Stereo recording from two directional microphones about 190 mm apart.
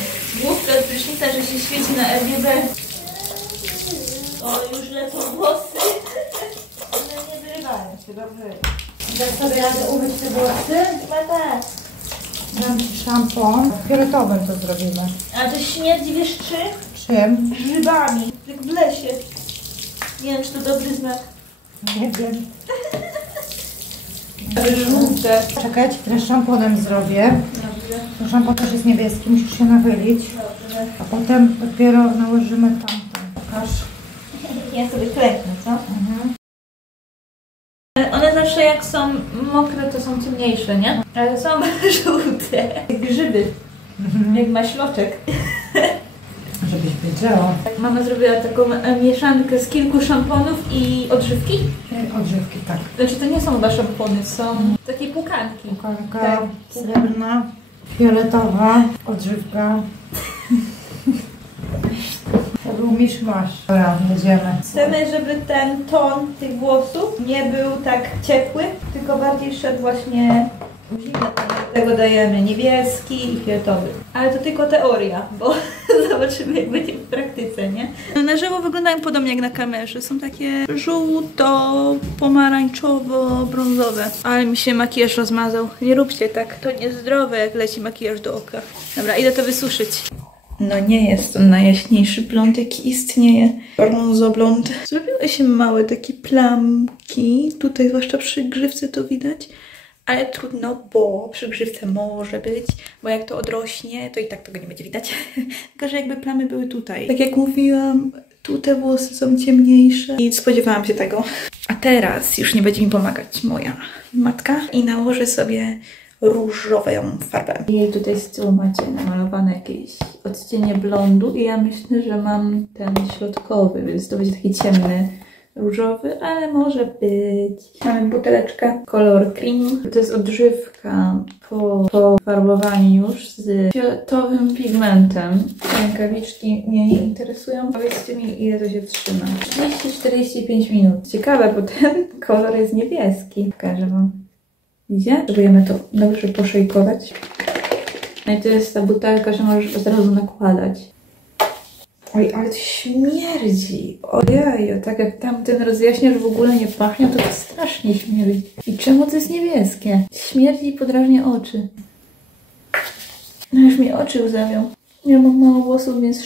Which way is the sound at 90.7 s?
5° right (ahead or behind).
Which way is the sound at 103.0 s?
Centre (ahead or behind).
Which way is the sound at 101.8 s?
10° left (ahead or behind).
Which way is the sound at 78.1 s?
Centre (ahead or behind).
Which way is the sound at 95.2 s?
20° left (ahead or behind).